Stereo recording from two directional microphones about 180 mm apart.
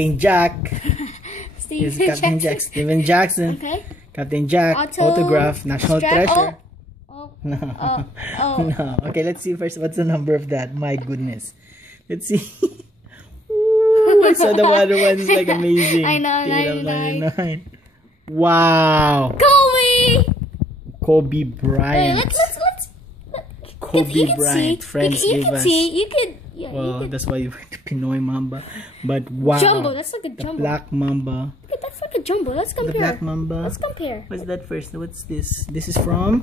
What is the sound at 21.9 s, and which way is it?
A woman's voice, 30° left (ahead or behind).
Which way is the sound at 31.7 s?
35° left (ahead or behind).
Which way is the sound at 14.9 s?
40° left (ahead or behind).